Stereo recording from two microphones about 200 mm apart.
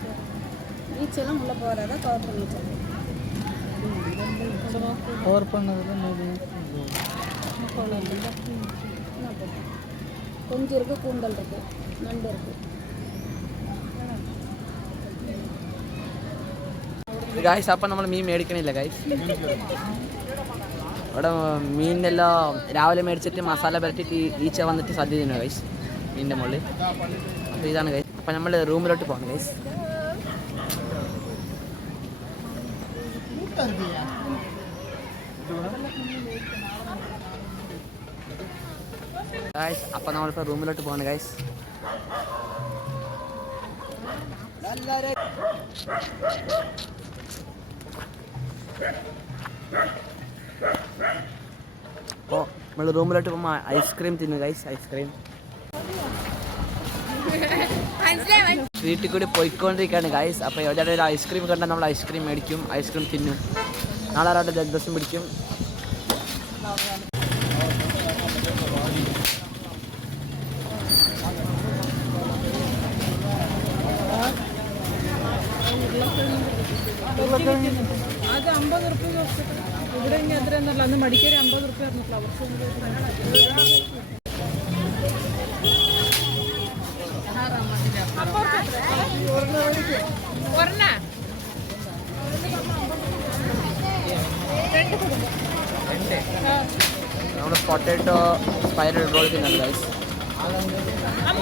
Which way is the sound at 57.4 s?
55° right (ahead or behind).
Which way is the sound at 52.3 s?
15° right (ahead or behind).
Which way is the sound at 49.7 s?
55° right (ahead or behind).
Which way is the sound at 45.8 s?
Centre (ahead or behind).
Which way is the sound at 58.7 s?
Centre (ahead or behind).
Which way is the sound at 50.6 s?
55° right (ahead or behind).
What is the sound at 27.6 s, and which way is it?
Speech, centre (ahead or behind).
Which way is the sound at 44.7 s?
25° left (ahead or behind).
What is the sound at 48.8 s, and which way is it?
Speech, 45° right (ahead or behind).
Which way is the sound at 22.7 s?
5° left (ahead or behind).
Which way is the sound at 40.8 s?
15° right (ahead or behind).